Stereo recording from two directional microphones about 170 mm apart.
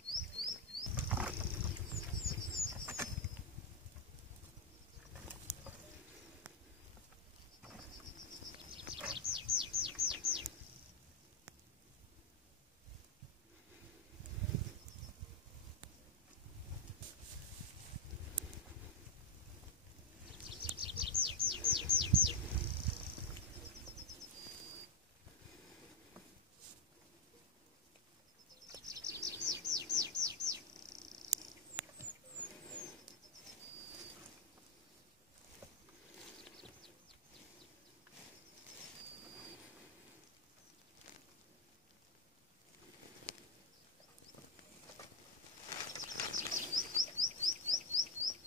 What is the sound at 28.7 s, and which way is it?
Chirp, 20° right (ahead or behind).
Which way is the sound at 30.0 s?
20° right (ahead or behind).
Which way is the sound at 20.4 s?
30° right (ahead or behind).